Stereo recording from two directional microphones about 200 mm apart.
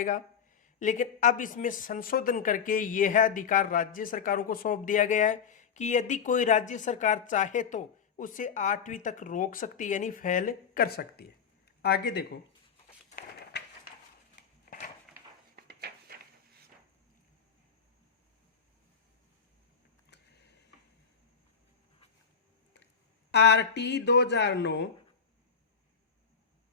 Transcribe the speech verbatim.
लेकिन अब इसमें संशोधन करके यह अधिकार राज्य सरकारों को सौंप दिया गया है कि यदि कोई राज्य सरकार चाहे तो उसे आठवीं तक रोक सकती है, यानी फेल कर सकती है। आगे देखो, आरटी दो हजार नौ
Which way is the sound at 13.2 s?
45° left (ahead or behind).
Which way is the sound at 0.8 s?
40° left (ahead or behind).